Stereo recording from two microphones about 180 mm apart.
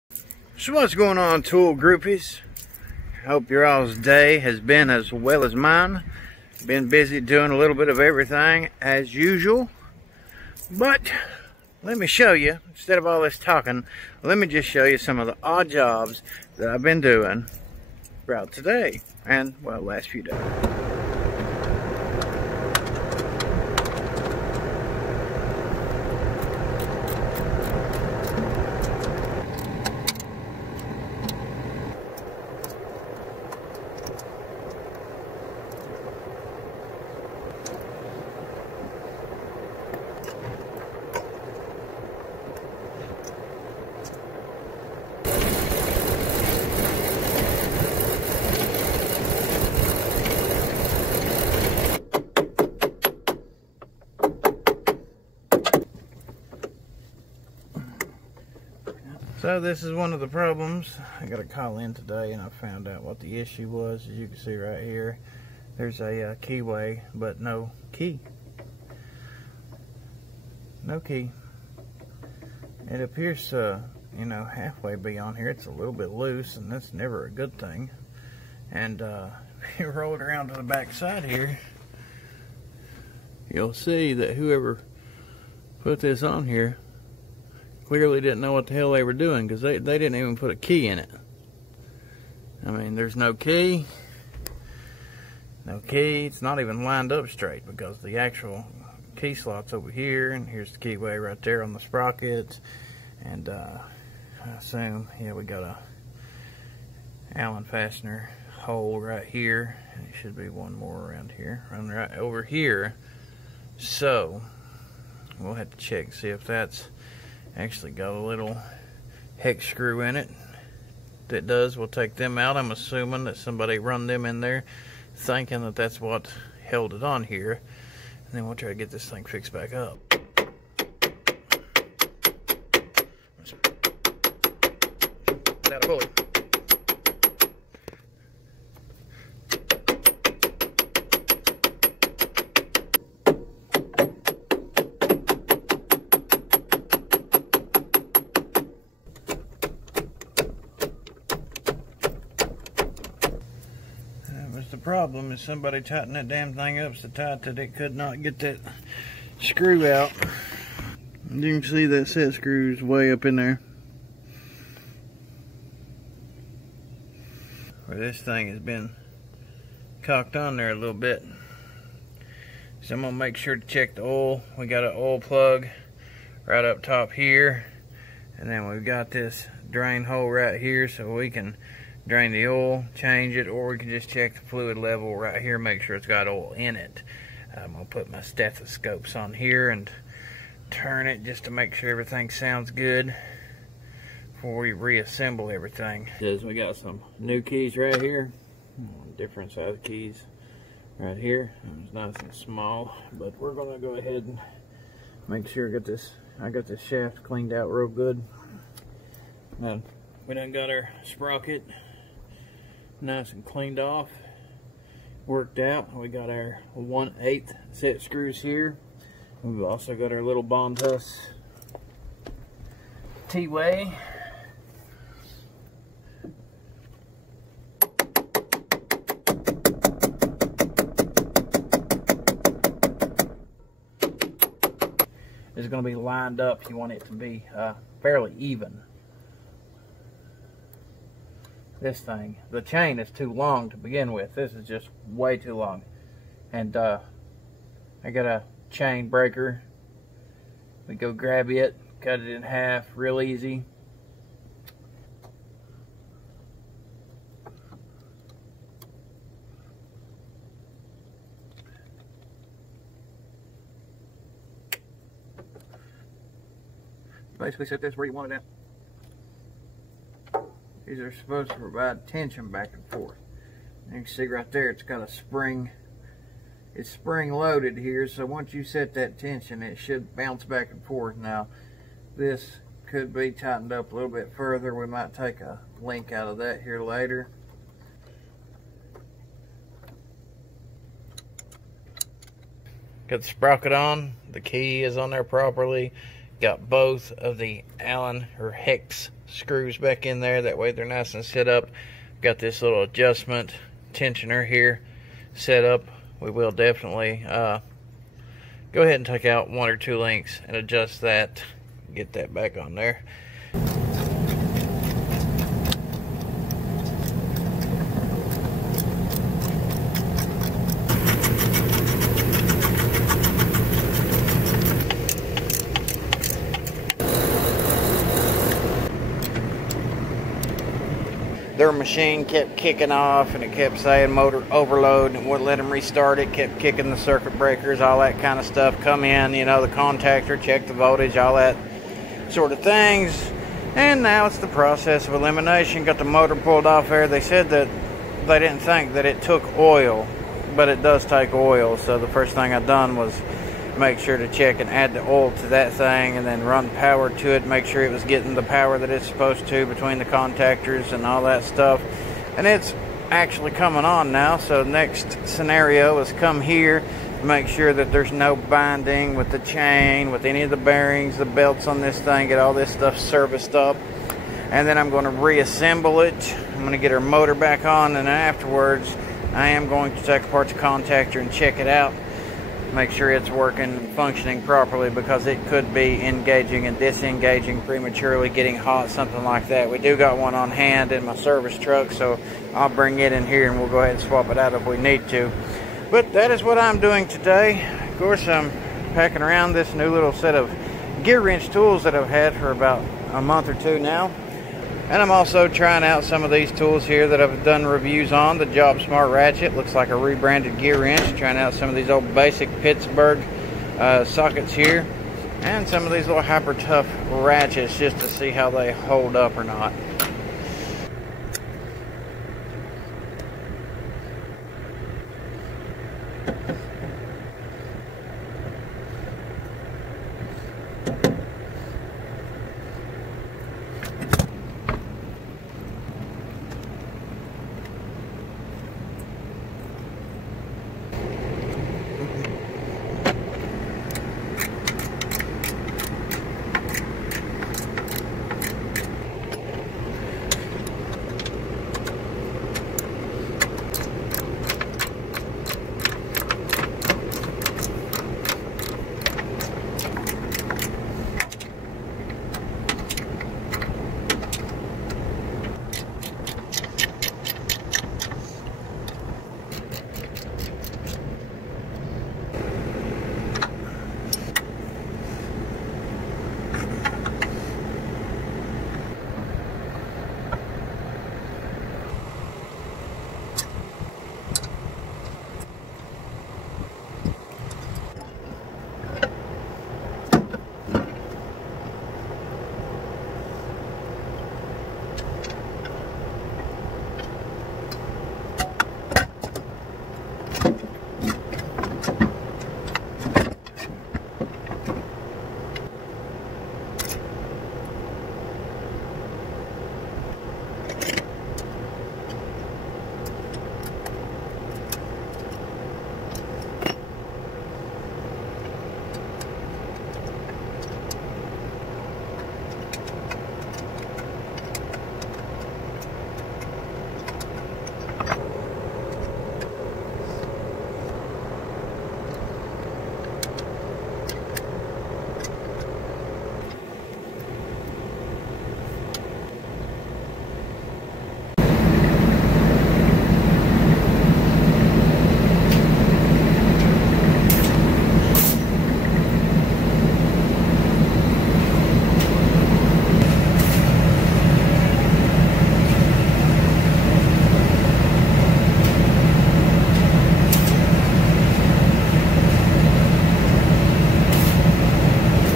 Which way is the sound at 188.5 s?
15° right (ahead or behind).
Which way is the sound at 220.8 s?
20° left (ahead or behind).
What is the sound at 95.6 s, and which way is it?
Speech, 10° right (ahead or behind).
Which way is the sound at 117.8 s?
10° right (ahead or behind).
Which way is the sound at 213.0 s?
35° left (ahead or behind).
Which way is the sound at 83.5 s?
30° left (ahead or behind).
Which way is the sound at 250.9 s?
Centre (ahead or behind).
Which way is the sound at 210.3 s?
40° left (ahead or behind).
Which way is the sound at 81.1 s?
45° left (ahead or behind).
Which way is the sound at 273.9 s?
Centre (ahead or behind).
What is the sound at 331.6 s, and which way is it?
Speech, centre (ahead or behind).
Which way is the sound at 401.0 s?
5° right (ahead or behind).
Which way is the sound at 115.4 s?
5° right (ahead or behind).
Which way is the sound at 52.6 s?
5° right (ahead or behind).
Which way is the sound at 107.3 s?
10° right (ahead or behind).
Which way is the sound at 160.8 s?
15° right (ahead or behind).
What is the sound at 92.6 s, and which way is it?
Speech, 30° left (ahead or behind).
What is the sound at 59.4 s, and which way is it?
Speech, centre (ahead or behind).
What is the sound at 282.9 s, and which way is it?
Speech, centre (ahead or behind).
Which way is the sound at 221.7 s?
35° left (ahead or behind).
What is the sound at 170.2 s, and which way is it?
Speech, 10° left (ahead or behind).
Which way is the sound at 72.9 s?
20° right (ahead or behind).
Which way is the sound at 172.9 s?
5° left (ahead or behind).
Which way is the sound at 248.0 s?
Centre (ahead or behind).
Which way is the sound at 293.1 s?
10° right (ahead or behind).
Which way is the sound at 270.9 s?
5° right (ahead or behind).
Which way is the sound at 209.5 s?
30° left (ahead or behind).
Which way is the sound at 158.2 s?
20° right (ahead or behind).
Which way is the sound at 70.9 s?
15° right (ahead or behind).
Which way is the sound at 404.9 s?
5° right (ahead or behind).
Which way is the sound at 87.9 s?
35° left (ahead or behind).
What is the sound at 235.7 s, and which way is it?
Speech, 15° left (ahead or behind).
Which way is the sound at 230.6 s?
15° right (ahead or behind).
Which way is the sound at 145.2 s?
15° right (ahead or behind).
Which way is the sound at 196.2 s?
35° left (ahead or behind).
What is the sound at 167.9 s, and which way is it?
Speech, 10° left (ahead or behind).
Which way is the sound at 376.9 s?
Centre (ahead or behind).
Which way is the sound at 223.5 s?
Centre (ahead or behind).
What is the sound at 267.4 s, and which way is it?
Speech, 5° right (ahead or behind).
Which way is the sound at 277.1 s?
Centre (ahead or behind).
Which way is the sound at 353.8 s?
5° right (ahead or behind).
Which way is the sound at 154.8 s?
20° left (ahead or behind).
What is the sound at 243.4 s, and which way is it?
Speech, 5° left (ahead or behind).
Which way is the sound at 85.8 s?
30° left (ahead or behind).